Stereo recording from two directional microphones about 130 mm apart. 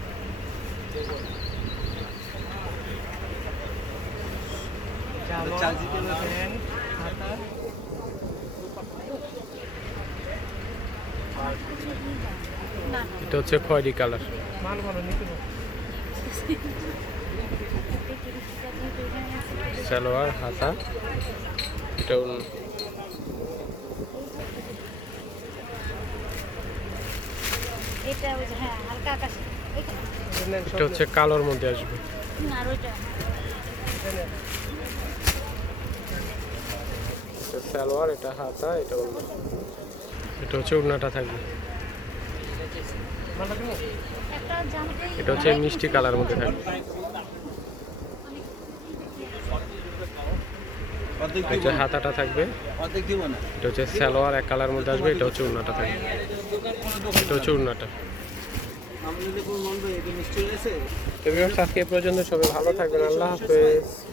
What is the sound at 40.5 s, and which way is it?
Speech, 5° left (ahead or behind).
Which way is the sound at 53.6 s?
Centre (ahead or behind).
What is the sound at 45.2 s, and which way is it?
Speech, 5° left (ahead or behind).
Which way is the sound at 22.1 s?
5° right (ahead or behind).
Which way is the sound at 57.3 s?
Centre (ahead or behind).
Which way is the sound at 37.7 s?
15° left (ahead or behind).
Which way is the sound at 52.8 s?
20° right (ahead or behind).